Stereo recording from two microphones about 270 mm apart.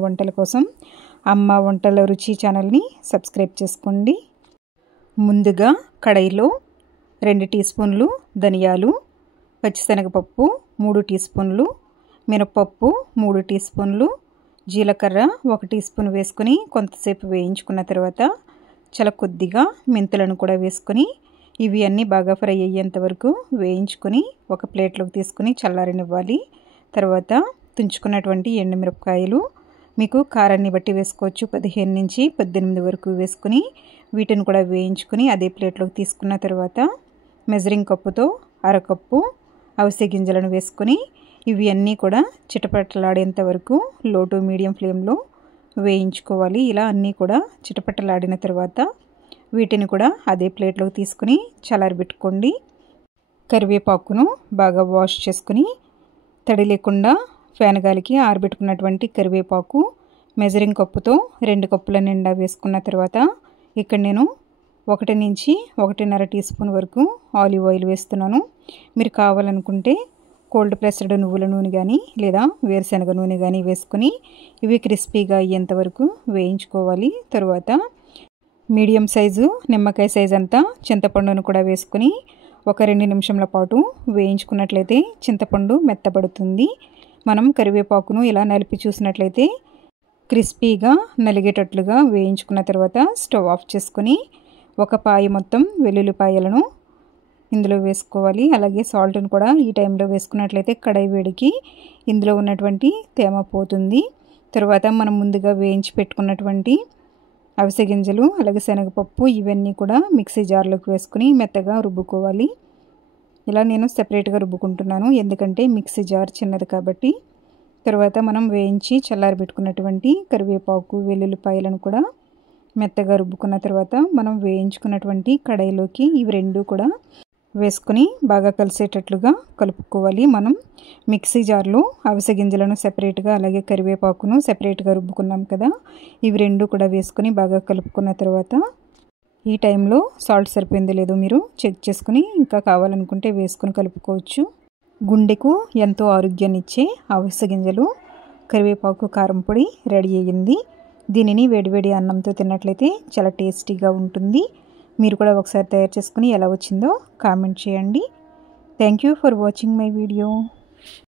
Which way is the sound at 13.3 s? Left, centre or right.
Centre.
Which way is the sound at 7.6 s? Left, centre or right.
Centre.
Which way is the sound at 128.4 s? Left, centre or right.
Right.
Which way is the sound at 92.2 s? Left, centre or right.
Right.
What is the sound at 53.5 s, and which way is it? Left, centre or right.
A woman's voice, right.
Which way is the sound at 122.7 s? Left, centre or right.
Right.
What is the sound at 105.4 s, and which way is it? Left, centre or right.
Speech, right.